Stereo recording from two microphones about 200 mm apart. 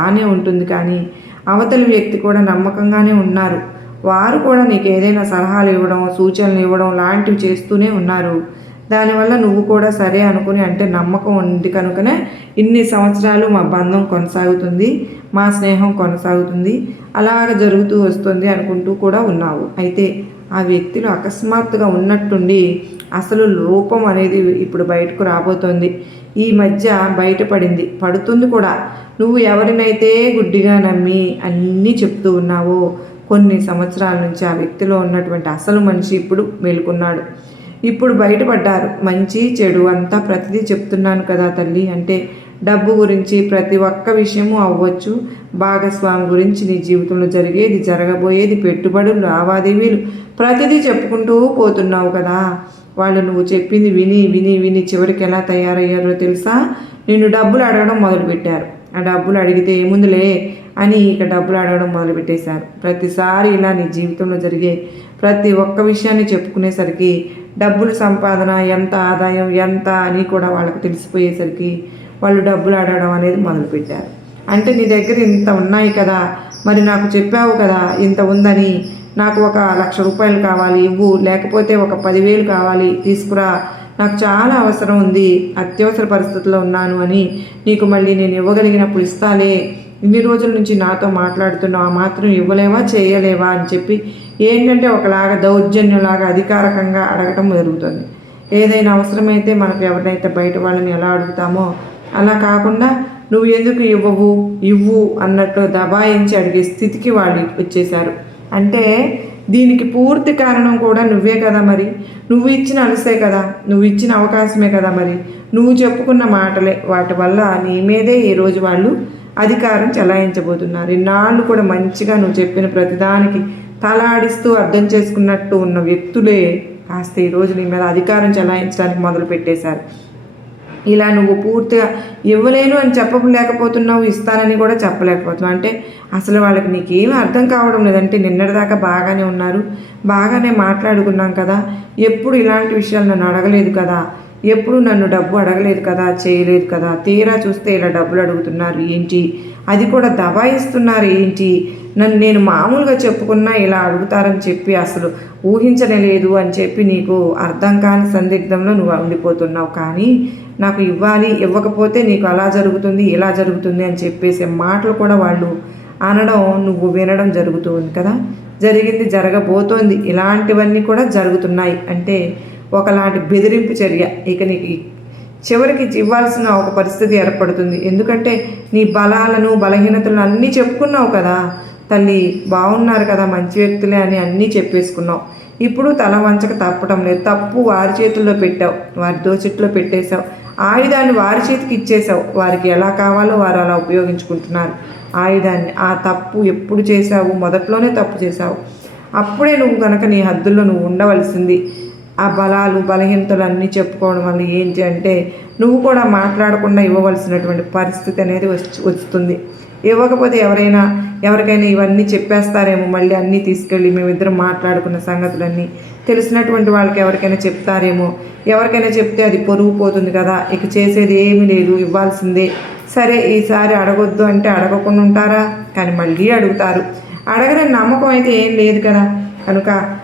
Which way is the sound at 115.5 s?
25° right (ahead or behind).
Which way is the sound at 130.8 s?
15° right (ahead or behind).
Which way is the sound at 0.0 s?
20° right (ahead or behind).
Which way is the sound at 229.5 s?
20° right (ahead or behind).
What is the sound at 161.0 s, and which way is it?
Speech, 15° right (ahead or behind).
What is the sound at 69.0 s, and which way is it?
Speech, 20° right (ahead or behind).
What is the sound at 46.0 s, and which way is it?
Speech, 20° right (ahead or behind).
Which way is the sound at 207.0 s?
15° right (ahead or behind).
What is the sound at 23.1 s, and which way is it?
A woman's voice, 15° right (ahead or behind).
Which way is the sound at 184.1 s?
20° right (ahead or behind).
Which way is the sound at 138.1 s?
15° right (ahead or behind).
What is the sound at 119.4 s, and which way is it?
A man's voice, 15° right (ahead or behind).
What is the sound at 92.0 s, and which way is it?
Speech, 25° right (ahead or behind).